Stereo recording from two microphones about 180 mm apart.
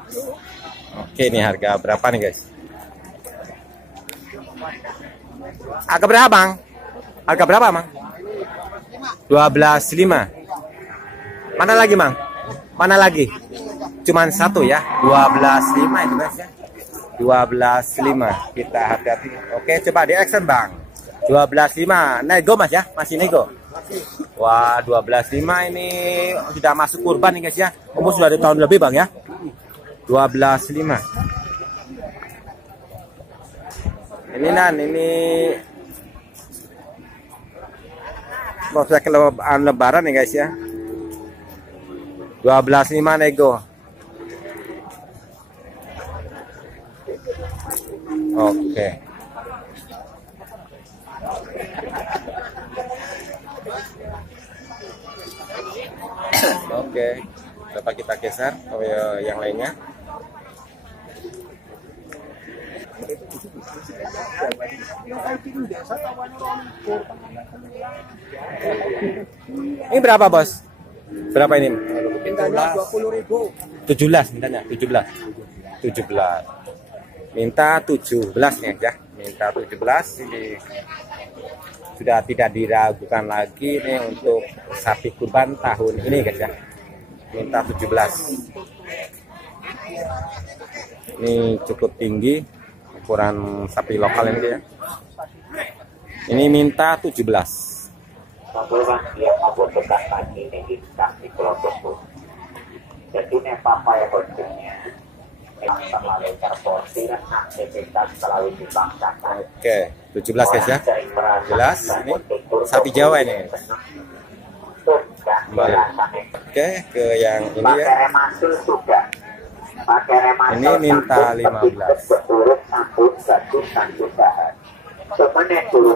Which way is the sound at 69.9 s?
15° right (ahead or behind).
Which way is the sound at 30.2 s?
10° right (ahead or behind).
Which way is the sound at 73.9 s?
30° right (ahead or behind).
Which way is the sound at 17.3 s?
10° right (ahead or behind).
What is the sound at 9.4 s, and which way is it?
Speech, centre (ahead or behind).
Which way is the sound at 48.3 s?
Centre (ahead or behind).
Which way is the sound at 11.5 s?
Centre (ahead or behind).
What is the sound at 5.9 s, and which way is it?
Speech, 5° right (ahead or behind).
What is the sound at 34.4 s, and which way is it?
Speech, 15° right (ahead or behind).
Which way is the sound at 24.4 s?
15° right (ahead or behind).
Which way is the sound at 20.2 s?
10° right (ahead or behind).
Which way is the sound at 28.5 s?
20° right (ahead or behind).